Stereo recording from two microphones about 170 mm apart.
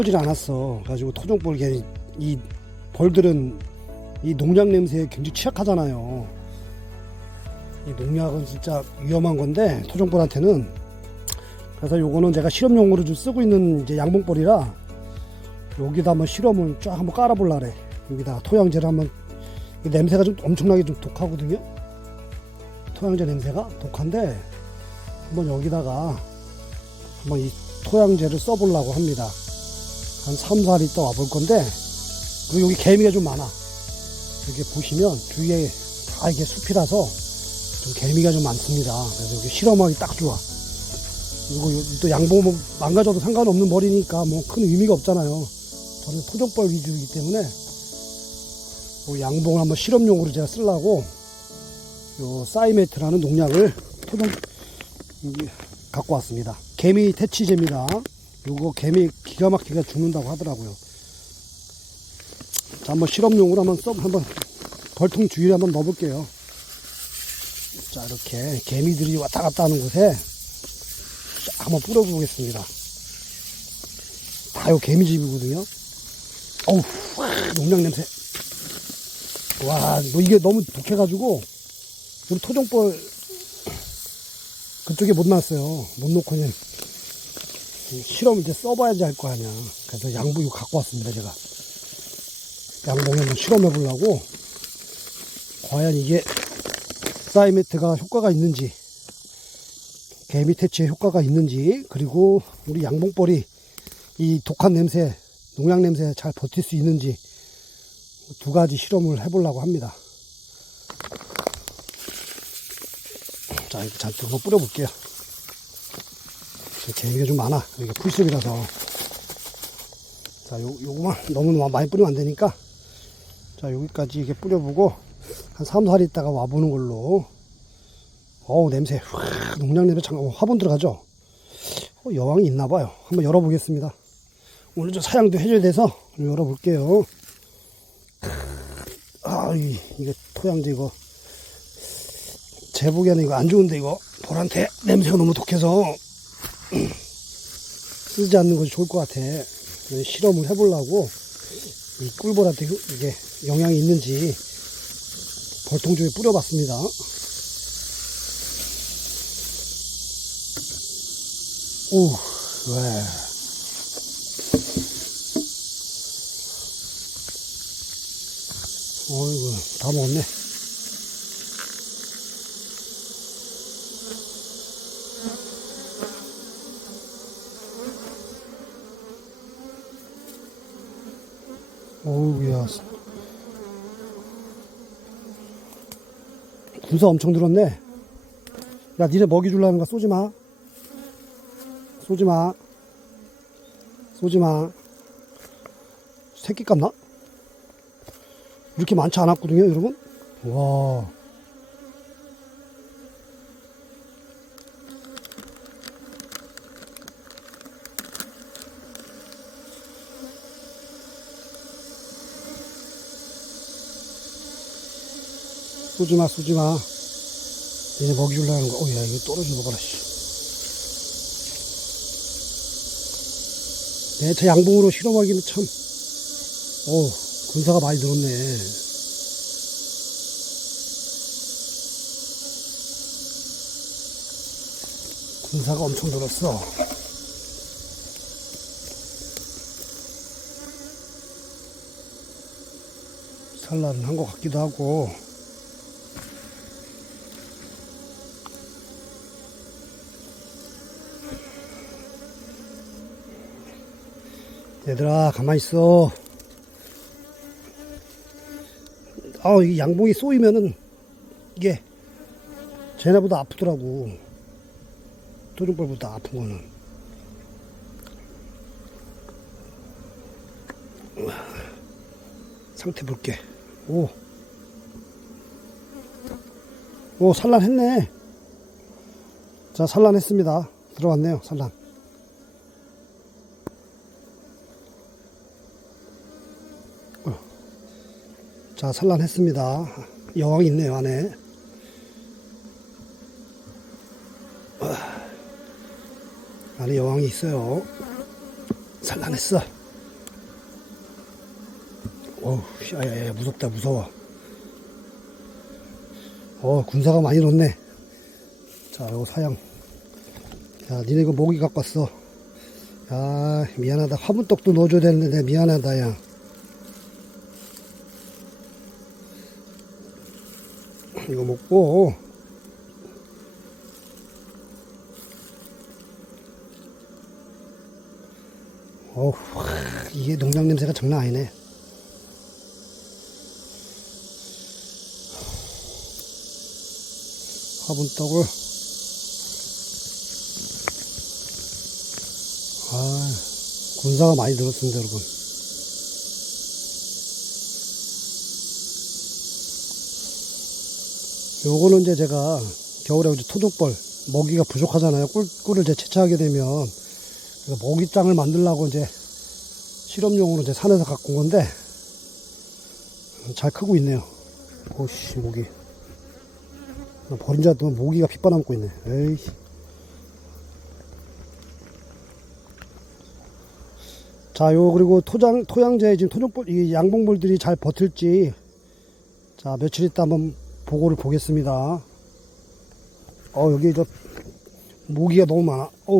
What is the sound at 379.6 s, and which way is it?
Speech, centre (ahead or behind).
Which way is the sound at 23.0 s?
5° right (ahead or behind).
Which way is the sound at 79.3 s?
30° left (ahead or behind).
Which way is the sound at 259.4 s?
Centre (ahead or behind).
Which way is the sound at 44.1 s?
15° left (ahead or behind).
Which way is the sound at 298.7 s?
5° left (ahead or behind).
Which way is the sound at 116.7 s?
Centre (ahead or behind).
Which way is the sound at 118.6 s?
20° left (ahead or behind).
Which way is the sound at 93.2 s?
Centre (ahead or behind).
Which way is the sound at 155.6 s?
Centre (ahead or behind).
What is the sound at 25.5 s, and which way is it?
Speech, 10° right (ahead or behind).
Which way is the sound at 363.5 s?
Centre (ahead or behind).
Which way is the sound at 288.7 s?
Centre (ahead or behind).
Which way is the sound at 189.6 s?
10° left (ahead or behind).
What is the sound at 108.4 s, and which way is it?
Speech, 15° left (ahead or behind).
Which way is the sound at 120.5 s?
20° left (ahead or behind).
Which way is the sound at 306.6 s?
Centre (ahead or behind).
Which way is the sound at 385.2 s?
5° left (ahead or behind).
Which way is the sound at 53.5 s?
10° right (ahead or behind).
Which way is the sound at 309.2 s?
15° left (ahead or behind).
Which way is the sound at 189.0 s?
10° right (ahead or behind).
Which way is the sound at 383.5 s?
20° left (ahead or behind).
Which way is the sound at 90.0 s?
5° left (ahead or behind).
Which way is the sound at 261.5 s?
Centre (ahead or behind).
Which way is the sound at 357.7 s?
10° left (ahead or behind).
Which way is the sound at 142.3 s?
Centre (ahead or behind).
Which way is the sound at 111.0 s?
10° right (ahead or behind).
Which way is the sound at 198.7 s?
Centre (ahead or behind).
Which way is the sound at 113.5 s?
5° right (ahead or behind).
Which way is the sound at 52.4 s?
15° left (ahead or behind).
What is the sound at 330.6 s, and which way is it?
Speech, centre (ahead or behind).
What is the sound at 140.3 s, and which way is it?
Speech, 15° left (ahead or behind).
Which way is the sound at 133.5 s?
15° left (ahead or behind).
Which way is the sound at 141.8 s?
15° left (ahead or behind).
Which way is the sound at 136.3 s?
10° left (ahead or behind).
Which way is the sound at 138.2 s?
15° left (ahead or behind).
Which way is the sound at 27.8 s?
Centre (ahead or behind).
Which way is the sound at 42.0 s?
Centre (ahead or behind).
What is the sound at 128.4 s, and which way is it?
Speech, centre (ahead or behind).